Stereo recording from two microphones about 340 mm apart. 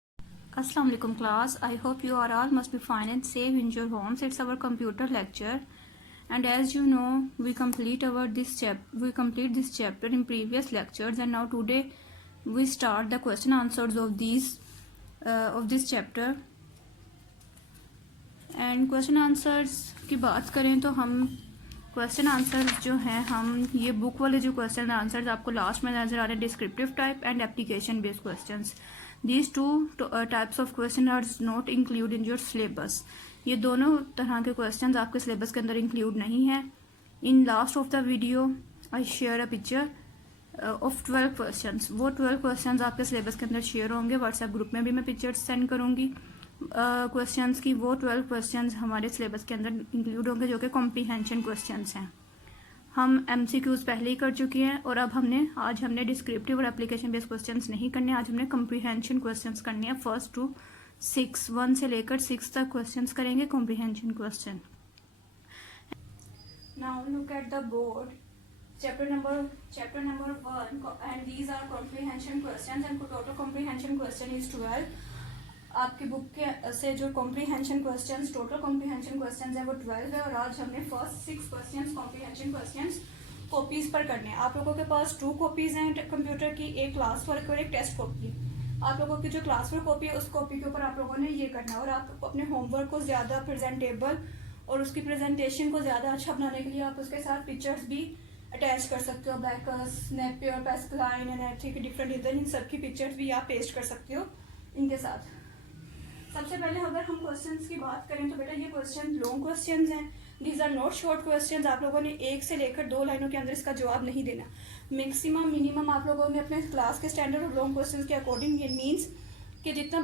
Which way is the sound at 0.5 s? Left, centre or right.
Centre.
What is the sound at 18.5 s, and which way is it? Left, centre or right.
A woman's voice, centre.